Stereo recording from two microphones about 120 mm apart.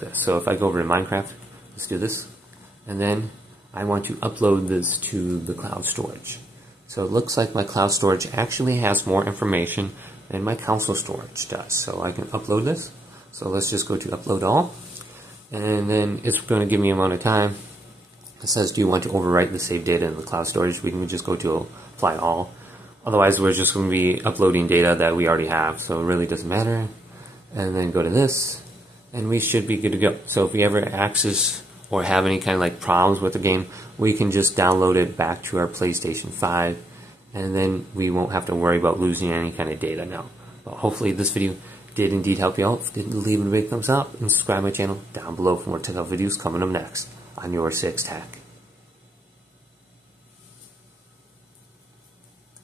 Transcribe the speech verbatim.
this. So if I go over to Minecraft, let's do this, and then I want to upload this to the cloud storage. So it looks like my cloud storage actually has more information than my console storage does. So I can upload this. So let's just go to upload all, and then it's going to give me an amount of time. It says, do you want to overwrite the saved data in the cloud storage? We can just go to apply all. Otherwise, we're just going to be uploading data that we already have, so it really doesn't matter. And then go to this, and we should be good to go. So if we ever access or have any kind of like problems with the game, we can just download it back to our PlayStation five, and then we won't have to worry about losing any kind of data now. But hopefully this video did indeed help you out. If you did, leave a big thumbs up and subscribe to my channel down below for more technical videos coming up next on Your Six Tech.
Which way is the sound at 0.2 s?
15° right (ahead or behind).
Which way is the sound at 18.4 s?
30° right (ahead or behind).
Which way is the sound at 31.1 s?
10° right (ahead or behind).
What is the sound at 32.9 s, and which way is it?
Speech, 15° right (ahead or behind).